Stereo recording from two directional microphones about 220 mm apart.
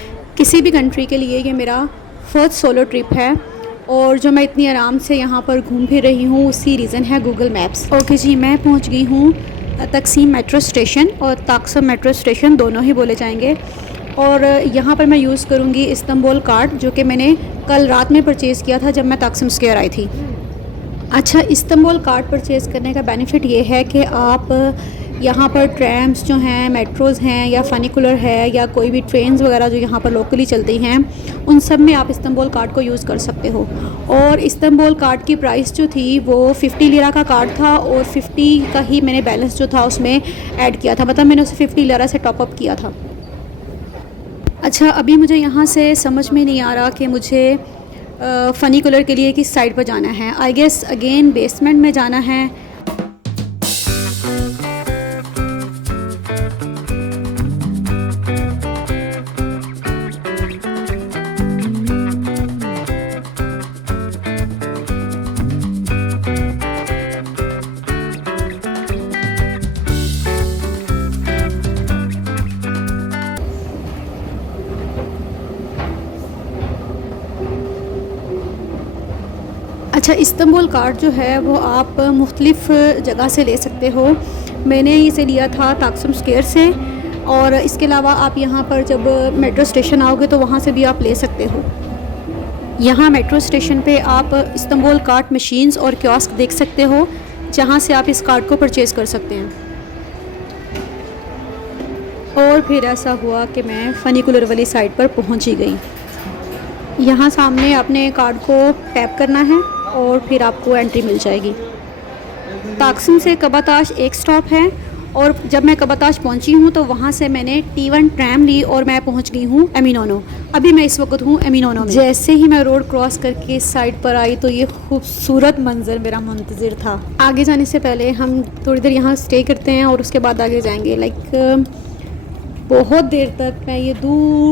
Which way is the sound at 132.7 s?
35° left (ahead or behind).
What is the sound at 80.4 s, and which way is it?
A woman's voice, 45° left (ahead or behind).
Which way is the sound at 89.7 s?
40° left (ahead or behind).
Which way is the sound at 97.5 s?
45° left (ahead or behind).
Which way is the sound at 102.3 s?
40° left (ahead or behind).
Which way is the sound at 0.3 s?
45° left (ahead or behind).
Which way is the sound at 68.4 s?
Centre (ahead or behind).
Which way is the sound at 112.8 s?
45° left (ahead or behind).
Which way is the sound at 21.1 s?
40° left (ahead or behind).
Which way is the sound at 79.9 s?
45° left (ahead or behind).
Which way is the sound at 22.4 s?
35° left (ahead or behind).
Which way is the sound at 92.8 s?
50° left (ahead or behind).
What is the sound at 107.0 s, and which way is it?
A woman's voice, 45° left (ahead or behind).